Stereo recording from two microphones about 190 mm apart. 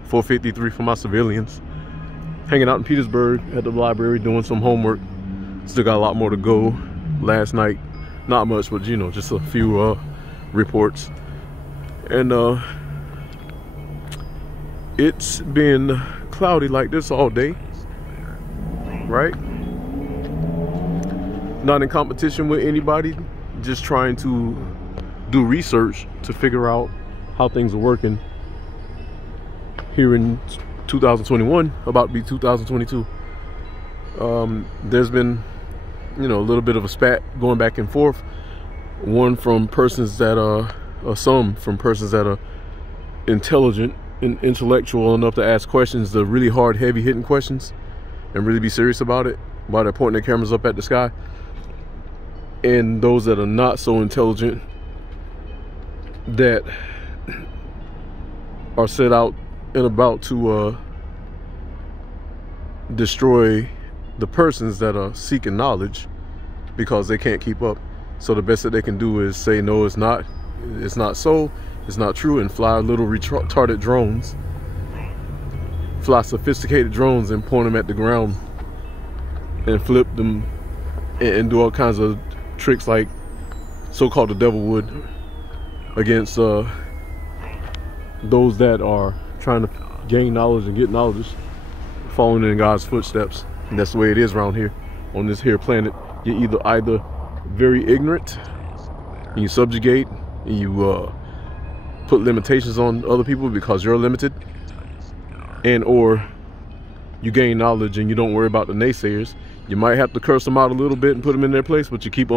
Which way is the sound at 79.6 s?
35° right (ahead or behind).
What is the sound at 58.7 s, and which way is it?
Speech, 35° right (ahead or behind).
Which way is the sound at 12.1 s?
15° right (ahead or behind).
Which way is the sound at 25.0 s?
Centre (ahead or behind).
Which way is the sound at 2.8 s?
30° right (ahead or behind).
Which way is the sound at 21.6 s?
15° right (ahead or behind).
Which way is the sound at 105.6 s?
35° right (ahead or behind).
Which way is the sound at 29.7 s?
25° left (ahead or behind).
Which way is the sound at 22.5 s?
25° right (ahead or behind).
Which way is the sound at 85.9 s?
25° right (ahead or behind).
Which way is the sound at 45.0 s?
35° right (ahead or behind).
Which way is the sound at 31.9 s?
20° right (ahead or behind).